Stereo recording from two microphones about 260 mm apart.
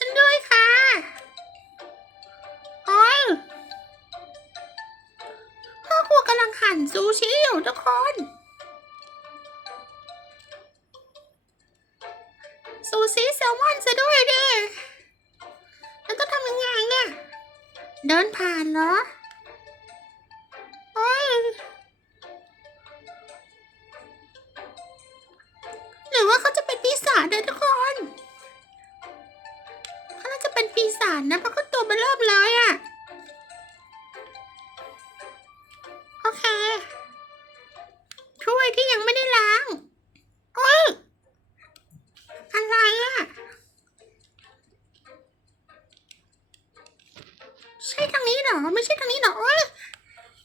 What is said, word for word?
ฉันด้วยค่ะโอ้ยพ่อครัวกำลังหั่นซูชิอยู่ทุกคนซูชิแซลมอนซะด้วยดิแล้วต้องทำยังไงเนี่ยเดินผ่านเหรอโอ้ยหรือว่าเขาจะเป็นปีศาจนะทุกคนเขาน่าจะเป็นปีศาจนะเพราะเขาตัวมันเริ่มเลยอะโอเคถ้วยที่ยังไม่ได้ล้างโอ้ยอะไรอะใช่ทางนี้เหรอไม่ใช่ทางนี้เหรอ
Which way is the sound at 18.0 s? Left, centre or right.
Centre.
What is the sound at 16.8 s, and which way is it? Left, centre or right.
Music, centre.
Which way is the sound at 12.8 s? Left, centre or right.
Centre.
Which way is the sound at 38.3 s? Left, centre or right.
Centre.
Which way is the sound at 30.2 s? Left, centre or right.
Centre.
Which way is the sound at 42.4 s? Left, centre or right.
Centre.